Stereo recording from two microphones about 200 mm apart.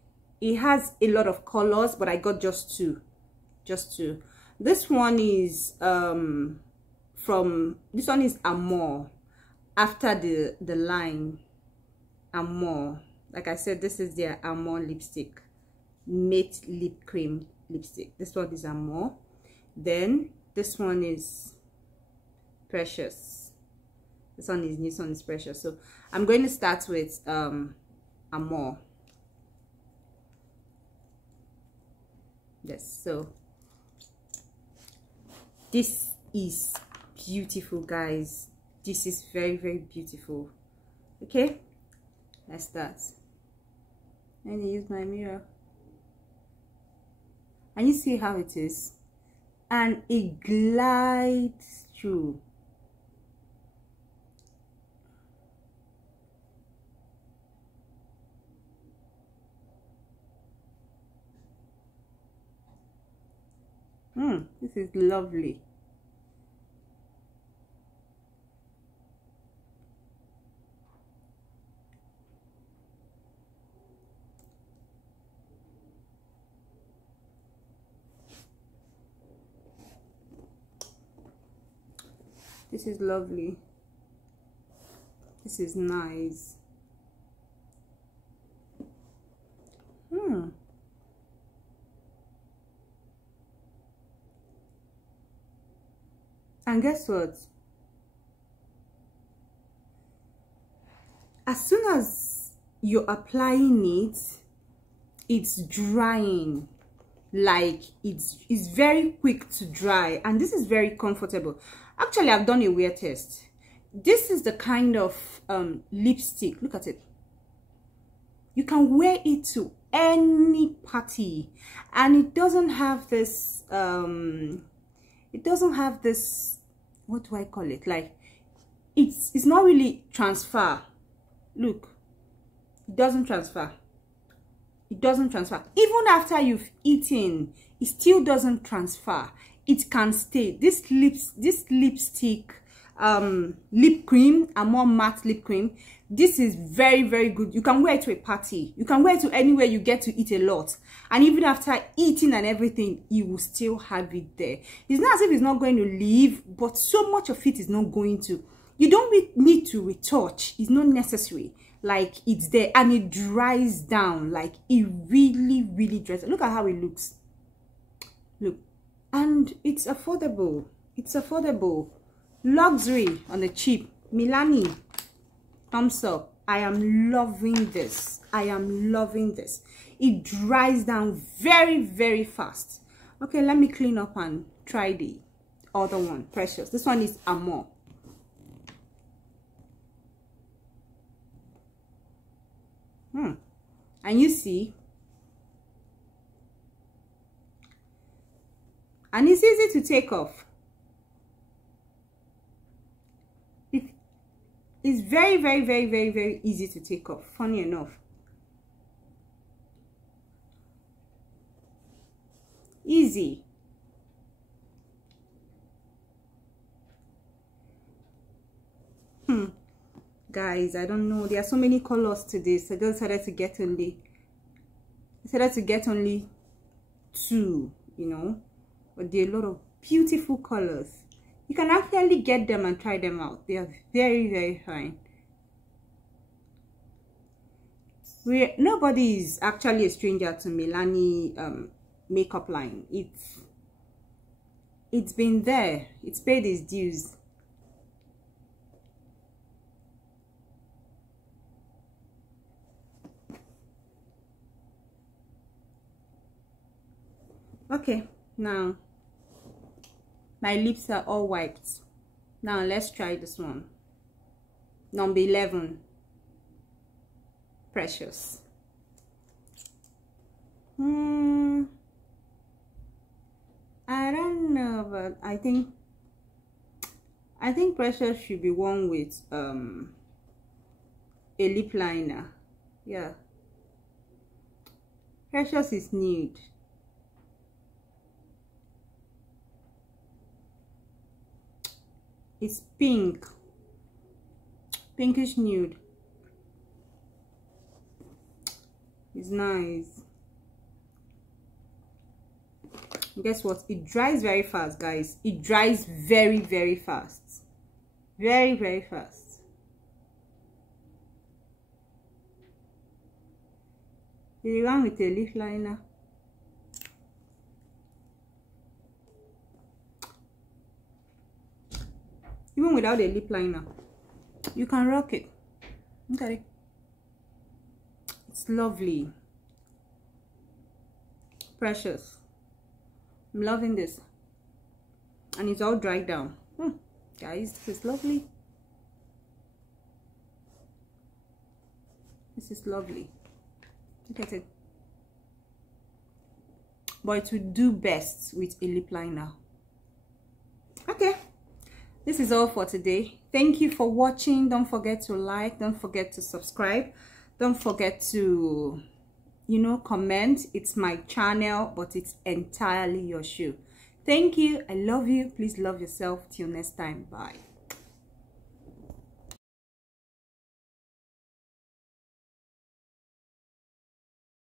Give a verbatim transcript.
It has a lot of colors, but I got just two. Just two. This one is um from this one is Amore, after the the line Amore. Like I said, this is their Amore lipstick, matte lip cream lipstick. This one is Amore. Then this one is Precious. This one is this one is Precious. So I'm going to start with um Amore. Yes, so this is beautiful, guys. This is very, very beautiful. Okay, let's start. I need to use my mirror, and you see how it is, and it glides through. Mm, this is lovely. This is lovely. This is nice. Hmm. And guess what? As soon as you're applying it, it's drying. Like it's it's very quick to dry, and this is very comfortable. Actually, I've done a wear test. This is the kind of um lipstick, look at it, you can wear it to any party, and it doesn't have this um it doesn't have this, what do I call it, like it's it's not really transfer. Look, it doesn't transfer. It doesn't transfer. Even after you've eaten, it still doesn't transfer. It can stay. This lips, this lipstick, um, lip cream, Amore matte lip cream, this is very, very good. You can wear it to a party. You can wear it to anywhere you get to eat a lot. And even after eating and everything, you will still have it there. It's not as if it's not going to leave, but so much of it is not going to. You don't need to retouch. It's not necessary. Like, it's there, and it dries down. Like, it really, really dries. Look at how it looks. Look. And it's affordable. It's affordable. Luxury on the cheap. Milani, thumbs up. I am loving this. I am loving this. It dries down very, very fast. Okay, let me clean up and try the other one. Precious. This one is Amore. Hmm. And you see, and it's easy to take off. It is very, very, very, very, very easy to take off, funny enough. Easy. Hmm. Guys, I don't know. There are so many colors to this. I just decided to get only I decided to get only two, you know. But there are a lot of beautiful colors. You can actually get them and try them out. They are very, very fine. We nobody is actually a stranger to Milani um makeup line. It's it's been there. It's paid its dues. Okay, now my lips are all wiped. Now let's try this one. Number eleven, Precious. Hmm. I don't know, but I think I think Precious should be worn with um a lip liner. Yeah. Precious is nude. It's pink, pinkish nude. It's nice. Guess what? It dries very fast, guys. It dries very, very fast. Very, very fast. The one with a lip liner. Even without a lip liner, you can rock it. Look at it. It's lovely. Precious. I'm loving this. And it's all dried down. Hmm. Guys, this is lovely. This is lovely. Look at it. But it would do best with a lip liner. Okay. This is all for today. Thank you for watching. Don't forget to like. Don't forget to subscribe. Don't forget to, you know, comment. It's my channel, but it's entirely your show. Thank you. I love you. Please love yourself. Till next time. Bye.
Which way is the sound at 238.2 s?
10° left (ahead or behind).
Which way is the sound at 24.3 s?
10° left (ahead or behind).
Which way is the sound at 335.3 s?
5° left (ahead or behind).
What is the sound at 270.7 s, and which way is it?
Speech, 15° left (ahead or behind).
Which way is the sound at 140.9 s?
5° left (ahead or behind).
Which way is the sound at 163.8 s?
5° left (ahead or behind).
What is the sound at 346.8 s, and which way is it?
Speech, 10° left (ahead or behind).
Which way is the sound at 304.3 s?
10° left (ahead or behind).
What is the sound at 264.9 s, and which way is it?
Speech, 15° left (ahead or behind).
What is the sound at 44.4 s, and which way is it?
A woman's voice, 10° left (ahead or behind).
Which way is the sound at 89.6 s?
10° left (ahead or behind).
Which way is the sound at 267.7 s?
10° left (ahead or behind).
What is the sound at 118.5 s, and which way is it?
A woman's voice, 10° left (ahead or behind).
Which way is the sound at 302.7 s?
15° left (ahead or behind).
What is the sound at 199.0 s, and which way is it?
A woman's voice, 10° left (ahead or behind).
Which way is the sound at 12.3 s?
5° left (ahead or behind).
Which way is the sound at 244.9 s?
10° left (ahead or behind).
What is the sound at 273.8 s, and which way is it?
Speech, 10° left (ahead or behind).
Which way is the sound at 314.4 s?
10° left (ahead or behind).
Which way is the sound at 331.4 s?
5° left (ahead or behind).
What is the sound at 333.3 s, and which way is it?
Speech, 10° left (ahead or behind).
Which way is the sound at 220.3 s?
10° left (ahead or behind).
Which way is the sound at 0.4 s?
10° left (ahead or behind).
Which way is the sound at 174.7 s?
20° left (ahead or behind).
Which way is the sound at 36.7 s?
10° left (ahead or behind).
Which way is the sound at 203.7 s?
10° left (ahead or behind).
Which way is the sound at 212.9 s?
10° left (ahead or behind).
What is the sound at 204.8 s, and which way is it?
A woman's voice, 10° left (ahead or behind).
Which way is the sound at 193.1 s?
10° left (ahead or behind).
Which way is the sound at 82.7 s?
10° left (ahead or behind).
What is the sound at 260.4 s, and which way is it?
A woman's voice, 10° left (ahead or behind).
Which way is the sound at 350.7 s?
10° left (ahead or behind).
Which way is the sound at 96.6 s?
10° left (ahead or behind).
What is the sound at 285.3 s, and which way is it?
A woman's voice, 10° left (ahead or behind).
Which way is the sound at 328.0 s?
10° left (ahead or behind).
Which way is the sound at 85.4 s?
10° left (ahead or behind).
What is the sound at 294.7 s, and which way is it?
Speech, 10° left (ahead or behind).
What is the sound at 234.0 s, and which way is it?
A woman's voice, 10° left (ahead or behind).